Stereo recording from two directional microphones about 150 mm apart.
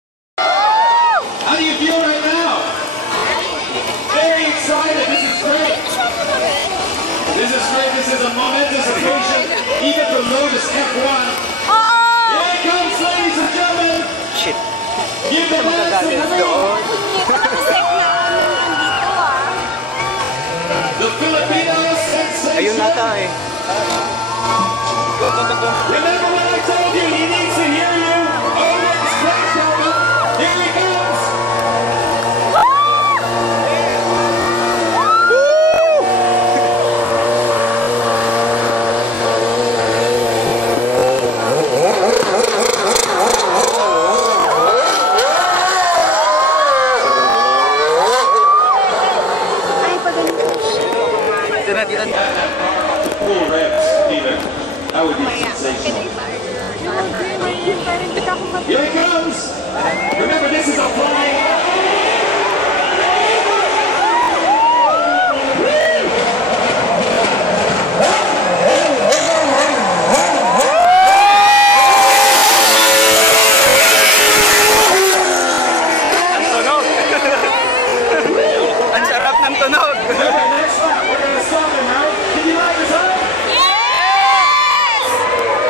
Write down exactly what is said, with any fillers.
How do you feel right now? Very excited. This is great. This is great. This is a momentous occasion, even for Lotus F one. Here it comes, ladies and gentlemen. Shit. Give the hands to the Filipinos sensation. Ayun nata eh. Remember what I told you? He needs to hear you. Owen's flash moment. Here he comes. Cool reps, even. That would be sensational. Here it comes! Remember, this is a flying. Ang tunog! Ang sarap ng tunog! Next lap, we're going to stop him, right? Can you ride this up? Yes!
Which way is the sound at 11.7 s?
15° left (ahead or behind).